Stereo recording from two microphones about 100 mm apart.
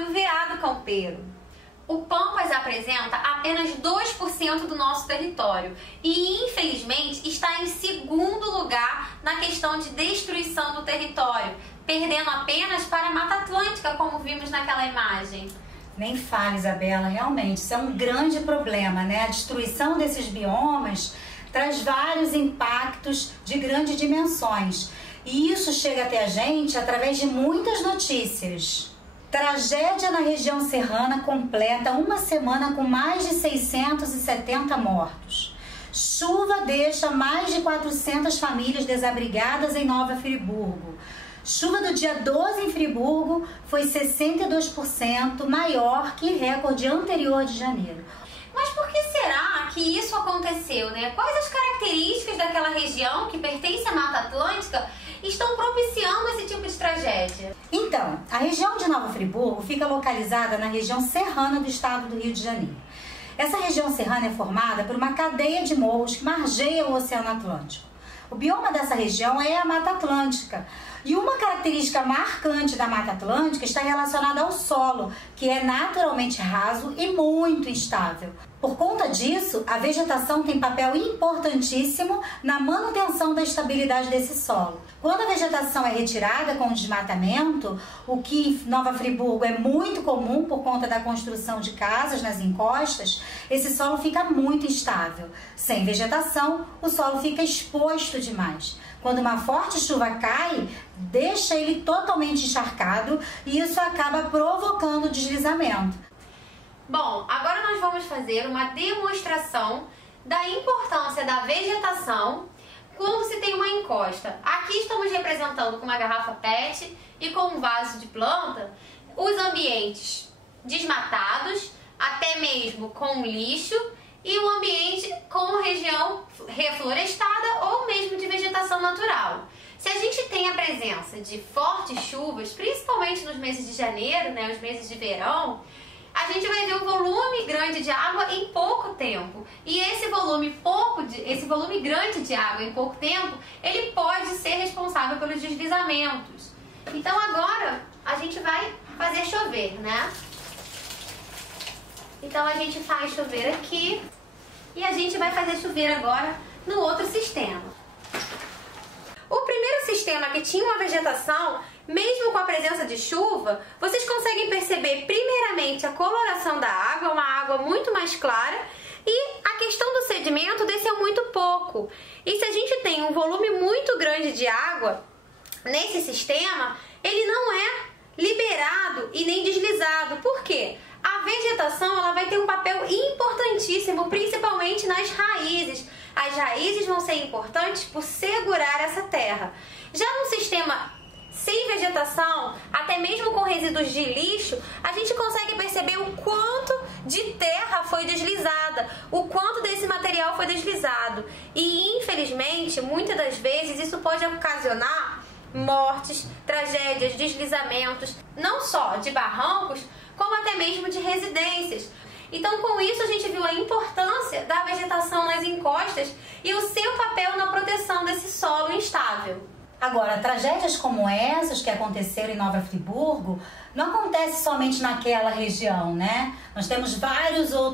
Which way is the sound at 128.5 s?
5° right (ahead or behind).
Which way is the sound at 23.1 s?
5° left (ahead or behind).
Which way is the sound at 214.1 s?
5° right (ahead or behind).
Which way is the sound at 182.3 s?
10° right (ahead or behind).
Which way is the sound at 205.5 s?
20° right (ahead or behind).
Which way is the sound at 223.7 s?
Centre (ahead or behind).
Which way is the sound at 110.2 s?
5° right (ahead or behind).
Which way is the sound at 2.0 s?
10° right (ahead or behind).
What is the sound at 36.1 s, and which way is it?
A woman's voice, 5° left (ahead or behind).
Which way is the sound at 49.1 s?
5° right (ahead or behind).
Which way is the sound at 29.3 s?
5° left (ahead or behind).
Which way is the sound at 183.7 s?
5° right (ahead or behind).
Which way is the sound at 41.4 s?
10° left (ahead or behind).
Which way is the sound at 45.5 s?
Centre (ahead or behind).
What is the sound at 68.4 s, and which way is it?
A woman's voice, 5° left (ahead or behind).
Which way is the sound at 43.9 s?
5° left (ahead or behind).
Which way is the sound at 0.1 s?
15° right (ahead or behind).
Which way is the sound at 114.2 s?
5° right (ahead or behind).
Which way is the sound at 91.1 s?
5° left (ahead or behind).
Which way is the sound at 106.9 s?
5° right (ahead or behind).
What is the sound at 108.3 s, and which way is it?
A woman's voice, 5° right (ahead or behind).